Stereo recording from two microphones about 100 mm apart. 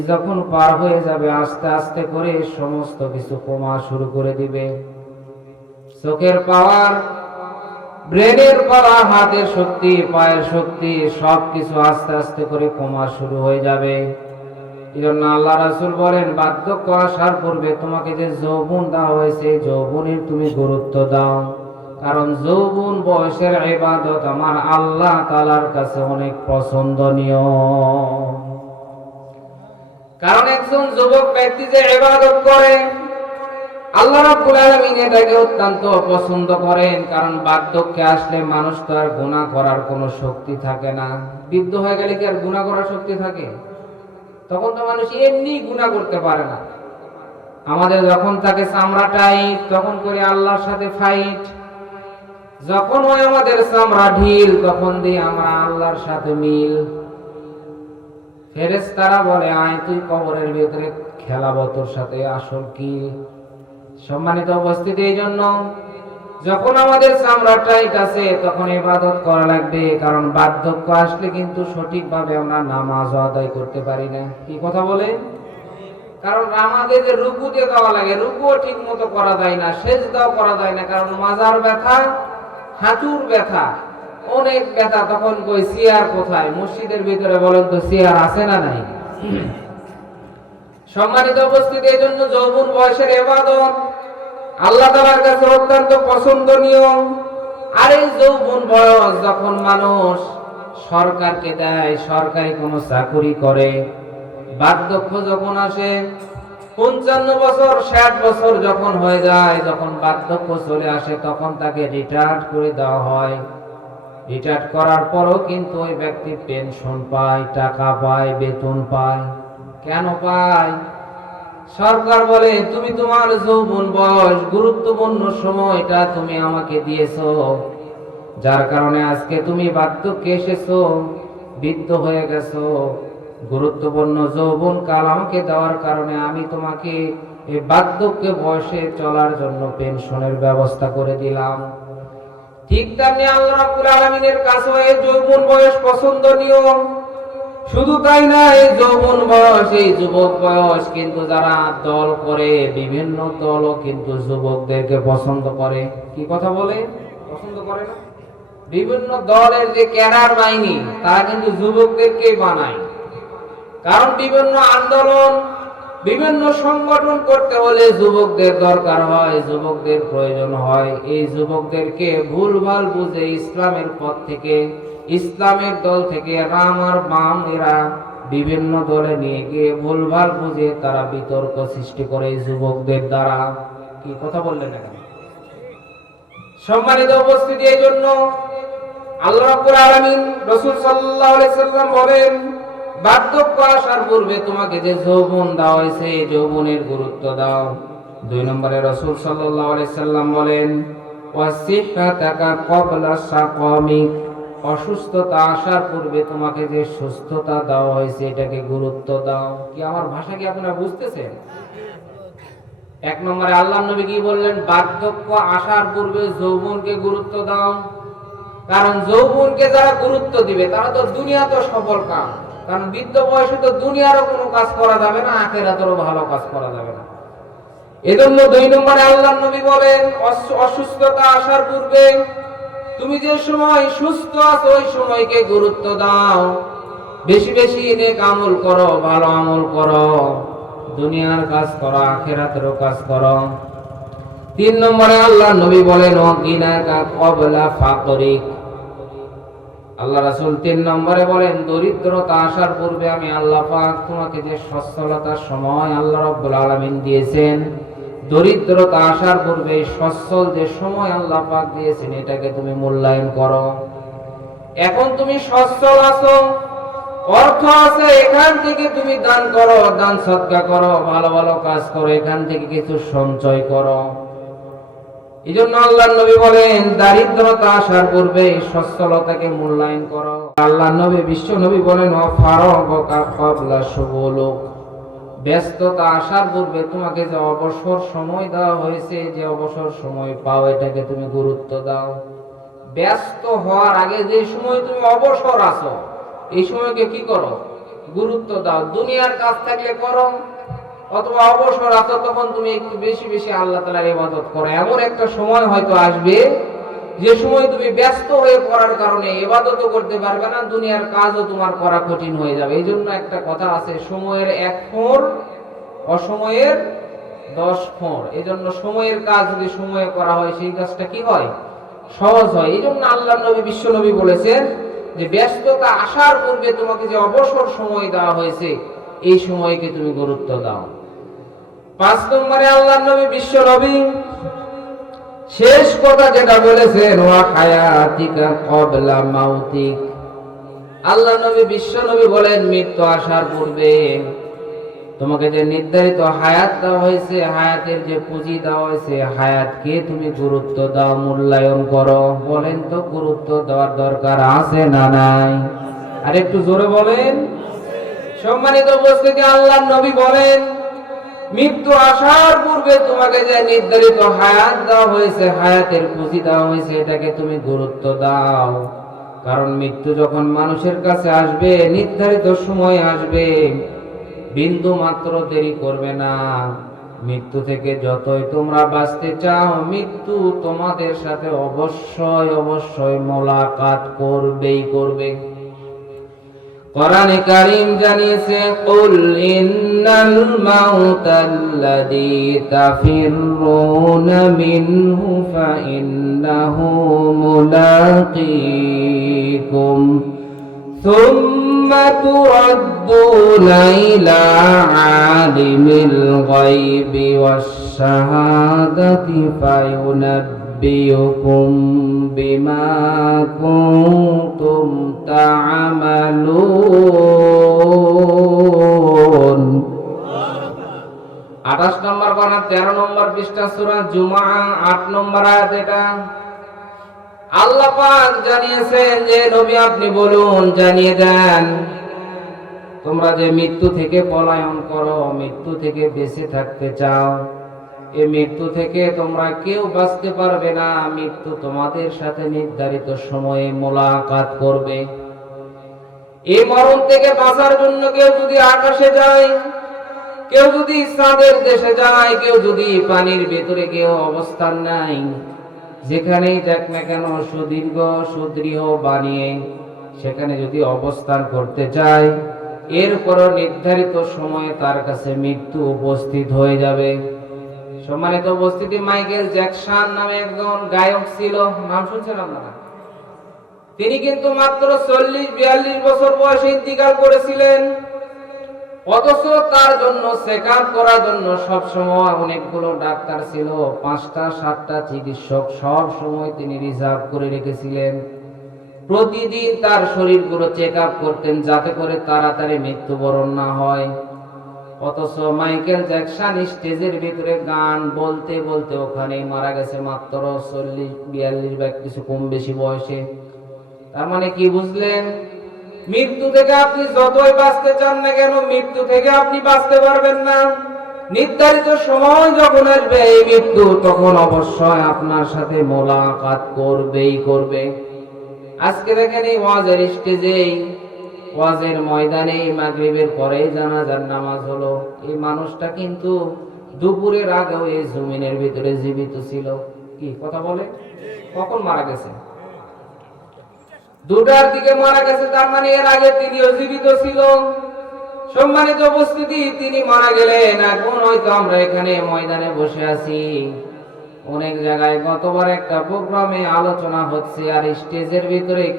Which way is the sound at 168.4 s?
50° left (ahead or behind).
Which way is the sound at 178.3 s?
50° left (ahead or behind).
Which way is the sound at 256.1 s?
45° left (ahead or behind).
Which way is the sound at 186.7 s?
55° left (ahead or behind).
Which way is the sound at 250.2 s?
55° left (ahead or behind).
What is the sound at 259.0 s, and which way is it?
A man's voice, 35° left (ahead or behind).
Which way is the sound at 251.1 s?
45° left (ahead or behind).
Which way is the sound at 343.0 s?
50° left (ahead or behind).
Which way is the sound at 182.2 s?
50° left (ahead or behind).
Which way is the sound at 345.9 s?
50° left (ahead or behind).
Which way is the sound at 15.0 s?
50° left (ahead or behind).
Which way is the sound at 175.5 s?
55° left (ahead or behind).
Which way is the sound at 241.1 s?
50° left (ahead or behind).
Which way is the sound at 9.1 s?
50° left (ahead or behind).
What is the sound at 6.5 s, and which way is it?
Mantra, 40° left (ahead or behind).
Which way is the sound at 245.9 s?
45° left (ahead or behind).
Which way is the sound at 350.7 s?
45° left (ahead or behind).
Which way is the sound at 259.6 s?
55° left (ahead or behind).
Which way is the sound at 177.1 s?
45° left (ahead or behind).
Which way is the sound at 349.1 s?
45° left (ahead or behind).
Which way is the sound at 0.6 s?
45° left (ahead or behind).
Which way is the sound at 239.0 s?
50° left (ahead or behind).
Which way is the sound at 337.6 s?
45° left (ahead or behind).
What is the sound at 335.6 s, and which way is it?
Music, 65° left (ahead or behind).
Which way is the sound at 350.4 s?
35° left (ahead or behind).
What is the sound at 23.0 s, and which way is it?
A man's voice, 50° left (ahead or behind).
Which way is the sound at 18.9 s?
50° left (ahead or behind).